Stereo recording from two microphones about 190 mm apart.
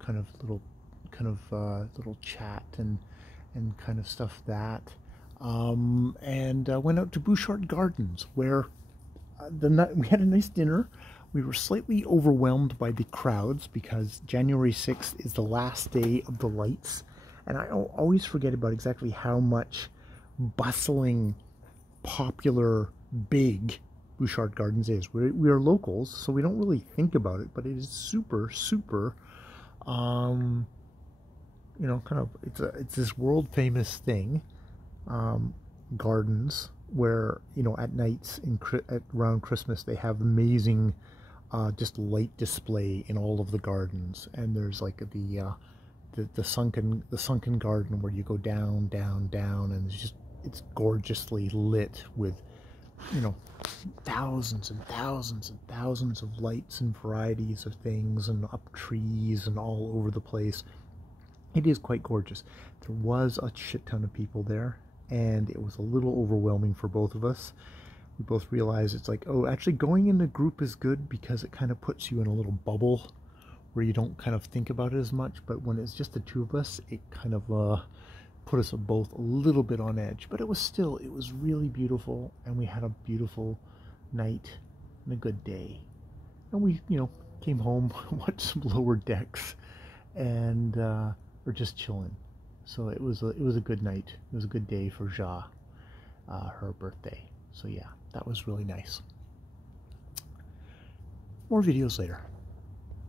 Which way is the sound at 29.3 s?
10° right (ahead or behind).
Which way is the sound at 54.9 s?
5° left (ahead or behind).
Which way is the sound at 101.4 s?
Centre (ahead or behind).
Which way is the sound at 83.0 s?
20° right (ahead or behind).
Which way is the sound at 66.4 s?
10° right (ahead or behind).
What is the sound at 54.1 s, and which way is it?
Speech, 5° left (ahead or behind).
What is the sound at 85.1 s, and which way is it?
Speech, 20° right (ahead or behind).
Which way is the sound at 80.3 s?
15° right (ahead or behind).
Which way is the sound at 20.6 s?
10° right (ahead or behind).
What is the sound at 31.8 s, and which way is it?
Speech, 10° right (ahead or behind).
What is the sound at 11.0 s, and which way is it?
Speech, 5° left (ahead or behind).